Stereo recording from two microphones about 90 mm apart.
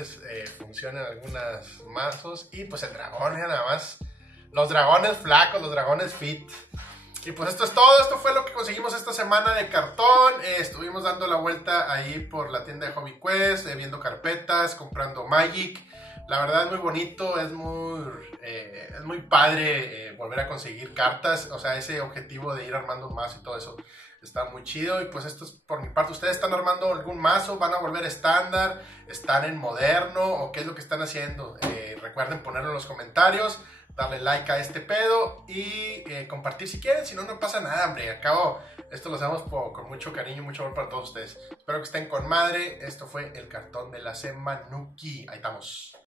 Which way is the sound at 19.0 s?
10° right (ahead or behind).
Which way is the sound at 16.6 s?
20° right (ahead or behind).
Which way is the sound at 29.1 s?
5° right (ahead or behind).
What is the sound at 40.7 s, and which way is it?
Speech, 10° right (ahead or behind).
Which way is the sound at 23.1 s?
5° right (ahead or behind).